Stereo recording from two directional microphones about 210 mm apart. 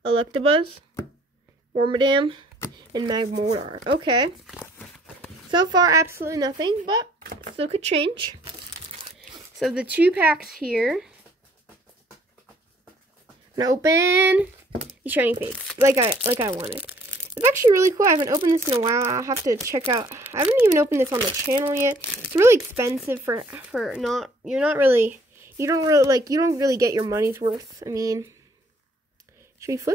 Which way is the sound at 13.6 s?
15° right (ahead or behind).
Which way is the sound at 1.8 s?
20° right (ahead or behind).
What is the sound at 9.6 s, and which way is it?
Speech, 5° right (ahead or behind).